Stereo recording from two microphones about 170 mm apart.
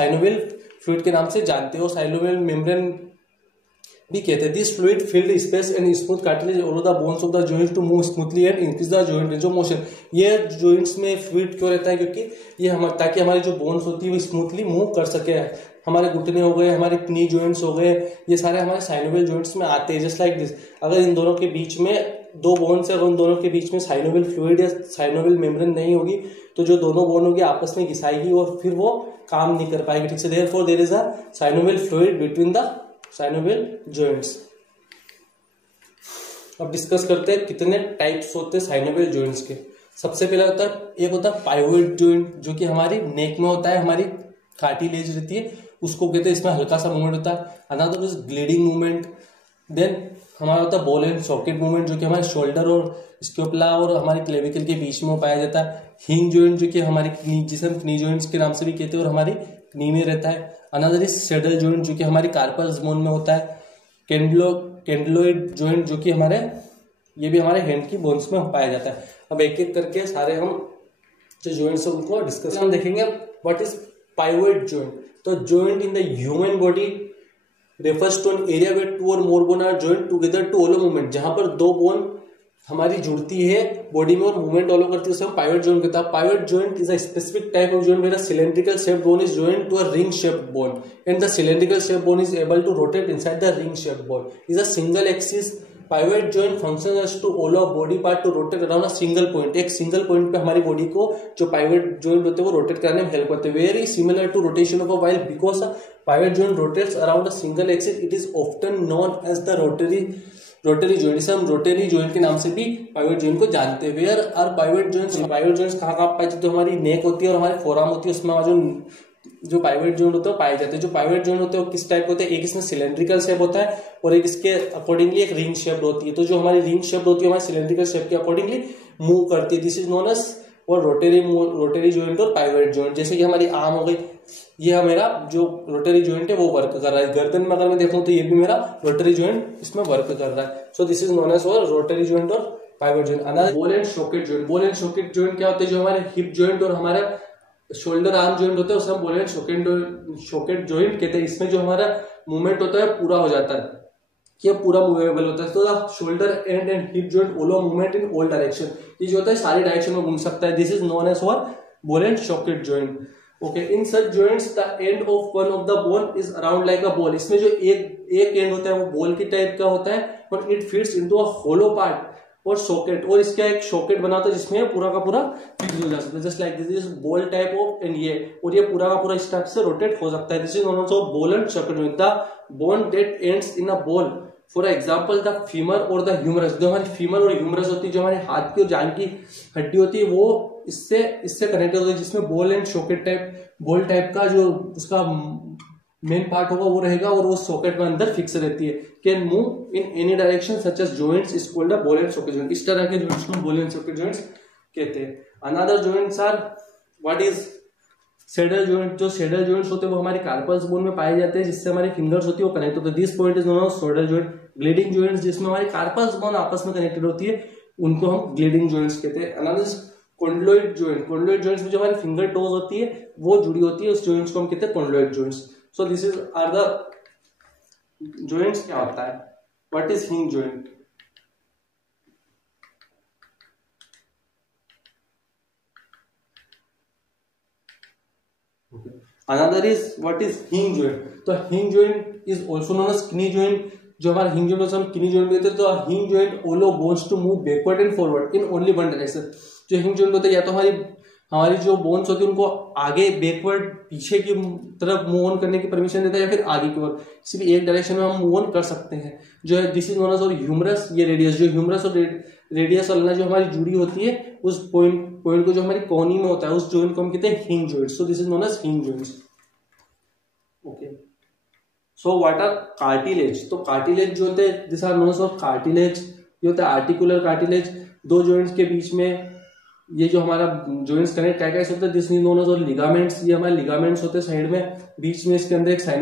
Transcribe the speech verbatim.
Synovial fluid के नाम से जानते हो, साइनोवियल मेम्ब्रेन भी कहते हैं। This fluid filled space and smooth cartilage all the bones of the joint to move smoothly and increase the joint range of motion. ये जॉइंट्स में फ्लूइड क्यों रहता है? क्योंकि ये हम ताकि हमारी जो बोन्स होती है वो स्मूथली मूव कर सके। हमारे घुटने हो गए, हमारे नी जॉइंट्स हो गए, ये सारे हमारे साइनोवियल जॉइंट्स में आते हैं। जस्ट लाइक दिस, अगर इन दोनों के बीच में दो बोन्स है, अगर उन दोनों के बीच में साइनोवियल फ्लूइड या साइनोवियल मेम्ब्रेन नहीं होगी तो जो दोनों बोन होगी आपस में घिसाएगी और फिर वो काम नहीं कर पाएगी ठीक से। Therefore there is a synovial fluid between the synovial joints. अब डिस्कस करते हैं कितने टाइप्स होते हैं साइनोवियल जॉइंट्स के। सबसे पहला होता है, एक होता है पाइवोइड जॉइंट, जो कि हमारी नेक में होता है, हमारी कार्टिलेज रहती है, उसको कहते हैं, इसमें हल्का सा मूवमेंट होता है। Another is ग्लिडिंग movement. देन हमारा होता है बॉल एंड सॉकेट मूवमेंट, जो कि हमारे शोल्डर और स्क्योपुला और हमारी क्लेविकल के बीच में पाया जाता है। हिंग जॉइंट, जो कि हमारी नी, जिसे हम नी जॉइंट्स के नाम से भी कहते हैं, और हमारी नी में रहता है। अनदर इज सैडल जॉइंट, जो कि हमारी कार्पल्स बोन में होता है। कैंडलो कैंडलोइड जॉइंट, जो कि हमारे ये भी हमारे हैंड की बोन्स में पाया जाता है। अब एक एक करके सारे हम जो जॉइंट्स है उनको डिस्कस हम देखेंगे। What is पाइवोइड joint? तो joint in the human body refers to an area where to और मोर bone are joined together to alloy movement. जहां पर दो बोन हमारी जुड़ती है बॉडी में और मूवमेंट ऑलो करती है उसे हम पाइवोइड जॉइंट कहते हैं। पाइवोइड joint is a specific type of joint where a cylindrical shaped bone is joint to a ring shaped bone and the cylindrical shaped bone is able to rotate inside the ring shaped bone. Is a single axis पाइवोइड joint function as to alloy body part two rotate around a single point. एक single point पे हमारी body को जो पाइवोइड joint होते हैं वो rotate करने में हेल्प करते हैं। Very similar to rotation of a wheel because पाइवोइड joint rotates around a single axis, it is often known as the rotary rotary joint. इसे हम रोटरी जॉइंट के नाम से भी पाइवोइड जॉइंट को जानते हैं। Where are पाइवोइड joints? पाइवोइड जॉइंट्स कहाँ कहाँ पाए जाते हैं? हमारी नेक होती है और हमारी फोरआर्म होती है, उसमें जो जो पाइवोइड जॉइंट होते हैं पाए जाते हैं। जो पाइवोइड जॉइंट होते हैं वो किस टाइप होते हैं? एक इसमें सिलेंड्रिकल शेप होता है और एक इसके अकॉर्डिंगली एक रिंग शेप होती है। तो जो हमारी रिंग शेप होती है हमारी सिलेंड्रिकल शेप के अकॉर्डिंगली मूव करती है। दिस इज नोन एज और रोटरी रोटरी जॉइंट और पाइवोइड जॉइंट। जैसे कि हमारी आर्म हो गई, ये हमारा जो रोटरी जॉइंट है वो वर्क कर रहा है। गर्दन में अगर मैं देखूं तो ये भी मेरा रोटरी जॉइंट इसमें वर्क कर रहा है। So this is known as और रोटरी जॉइंट और पाइवोइड joint. Another ball and socket joint. Ball and socket joint क्या होते हैं? जो हमारे हिप जॉइंट और हमारा शोल्डर आर्म जॉइंट होता है उसे हम ball and socket socket joint कहते हैं। इसमें जो हमारा मूवमेंट होता है पूरा हो जाता है, कि पूरा मूवेबल होता है। तो the shoulder and and hip joint alloy movement in all direction. ये जो होता है सारी डायरेक्शन में घूम सकता है। दिस इज नोन एज और ball and socket joint. Okay, in such joints the end of one of the bone is around like a ball. इसमें जो एक एक एंड होता है वो बॉल की टाइप का होता है, but it fits into a hollow part और सॉकेट, और इसका एक सॉकेट बना होता है जिसमें पूरा का पूरा फिक्स हो जा सकता है। Just like this is ball type of and ये, और ये पूरा का पूरा इस टाइप से रोटेट हो सकता है। This is known as ball and socket joint. The bone that ends in a ball, for example the femur और द ह्यूमरस। जो हमारी फीमर और ह्यूमरस होती है, जो हमारे हाथ की और जान की हड्डी होती है, वो इससे इससे कनेक्टेड होती है, जिसमें ball and socket type ball type का जो उसका मेन पार्ट होगा वो रहेगा और वो सॉकेट में अंदर फिक्स रहती है। Can move in any direction such as joints is called a ball and socket joint. इस तरह के जॉइंट्स को बॉल एंड सॉकेट जॉइंट्स कहते हैं। Another joints are what is saddle joint. जो सैडल जॉइंट्स होते हैं वो हमारी कार्पल्स बोन में पाए जाते हैं, जिससे हमारी फिंगर्स होती है वो कनेक्ट होते हैं। This point is known as saddle joint. ग्लिडिंग joints, जिसमें हमारी कार्पल्स बोन आपस में कनेक्टेड होती है, उनको हम ग्लिडिंग जॉइंट्स कहते हैं। Another is कॉन्डलोइड joint. कॉन्डलोइड जॉइंट्स में जो हमारी फिंगर टोज होती है वो जुड़ी होती है, उस जॉइंट्स को हम कहते हैं कॉन्डलोइड joints. So this is are the joints. क्या होता है? What is hinge joint? Another is what is hinge joint. तो hinge joint is also known as किनी जॉइंट। जो हमारा हिंज जॉइंट हम किनी जॉइंट कहते हैं। तो hinge joint alloy bones to move backward and forward in only one direction. जो हिंज जॉइंट होता है या तो हमारी हमारी जो बोन्स होती है उनको आगे बैकवर्ड पीछे की तरफ मूव ऑन करने की परमिशन देता है, या फिर आगे की ओर सिर्फ एक डायरेक्शन में हम मूव ऑन कर सकते हैं। जो है दिस इज नोन एज और ह्यूमरस। ये रेडियस, जो ह्यूमरस और रेडियस अल्ना जो हमारी जुड़ी होती है उस पॉइंट पॉइंट को जो हमारी कोनी में होता है उस जॉइंट को हम कहते हैं hinge joint. So this is known as hinge joints. Okay, so what are cartilage? तो कार्टिलेज जो होते हैं दिस आर नोन एज और कार्टिलेज। ये होता है आर्टिकुलर कार्टिलेज। दो जॉइंट्स के बीच में ये जो हमारा जॉइंट्स कनेक्ट क्या क्या होता है, दिस इज नोन एज और लिगामेंट्स। ये हमारे लिगामेंट्स होते हैं साइड में, बीच में इसके अंदर एक साइन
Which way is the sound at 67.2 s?
25° left (ahead or behind).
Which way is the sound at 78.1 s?
20° left (ahead or behind).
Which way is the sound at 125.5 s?
45° left (ahead or behind).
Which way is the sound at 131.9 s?
45° left (ahead or behind).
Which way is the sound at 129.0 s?
25° left (ahead or behind).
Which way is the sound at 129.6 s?
45° left (ahead or behind).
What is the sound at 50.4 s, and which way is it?
Speech, 30° left (ahead or behind).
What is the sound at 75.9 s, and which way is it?
Speech, 20° left (ahead or behind).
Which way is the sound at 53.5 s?
30° left (ahead or behind).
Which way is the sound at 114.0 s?
25° left (ahead or behind).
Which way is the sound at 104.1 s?
25° left (ahead or behind).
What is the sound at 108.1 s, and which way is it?
Speech, 50° left (ahead or behind).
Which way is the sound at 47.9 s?
30° left (ahead or behind).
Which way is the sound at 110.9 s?
50° left (ahead or behind).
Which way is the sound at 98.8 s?
25° left (ahead or behind).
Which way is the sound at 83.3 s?
20° left (ahead or behind).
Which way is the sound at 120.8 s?
25° left (ahead or behind).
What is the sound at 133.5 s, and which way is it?
A man's voice, 20° left (ahead or behind).